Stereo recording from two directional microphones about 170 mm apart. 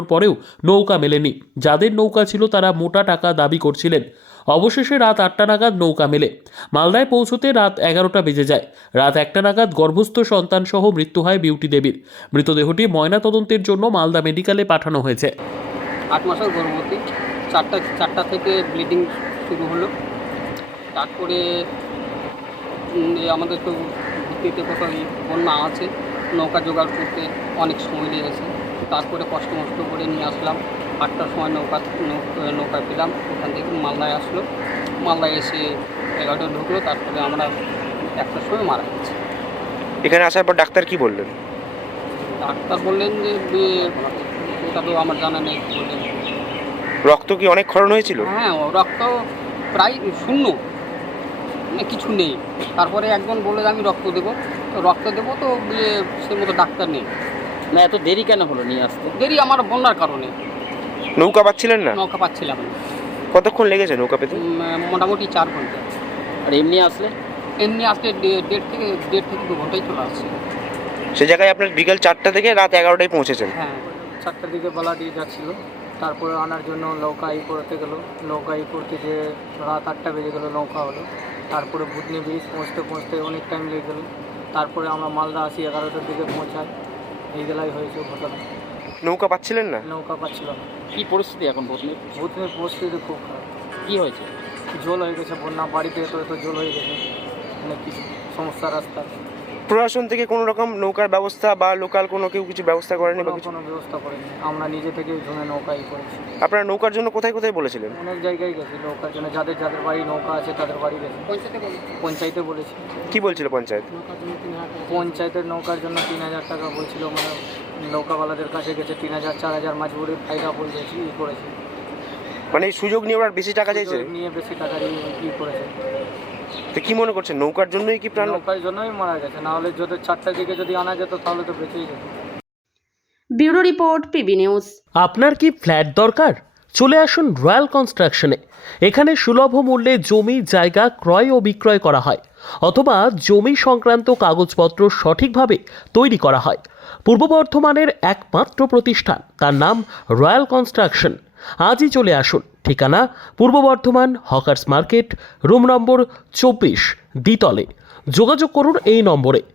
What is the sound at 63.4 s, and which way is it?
Speech, 5° right (ahead or behind).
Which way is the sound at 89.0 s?
15° right (ahead or behind).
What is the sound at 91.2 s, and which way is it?
Speech, 90° left.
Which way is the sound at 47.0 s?
5° right (ahead or behind).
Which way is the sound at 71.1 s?
5° right (ahead or behind).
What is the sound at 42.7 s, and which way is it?
Speech, centre (ahead or behind).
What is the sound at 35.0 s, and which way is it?
Speech, 5° right (ahead or behind).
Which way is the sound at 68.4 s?
Centre (ahead or behind).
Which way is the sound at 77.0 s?
Centre (ahead or behind).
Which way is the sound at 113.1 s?
15° right (ahead or behind).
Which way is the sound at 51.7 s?
Centre (ahead or behind).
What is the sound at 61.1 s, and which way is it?
Speech, centre (ahead or behind).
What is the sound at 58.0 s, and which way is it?
Speech, 90° left.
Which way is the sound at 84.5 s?
5° right (ahead or behind).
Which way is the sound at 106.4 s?
10° right (ahead or behind).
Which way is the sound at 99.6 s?
15° right (ahead or behind).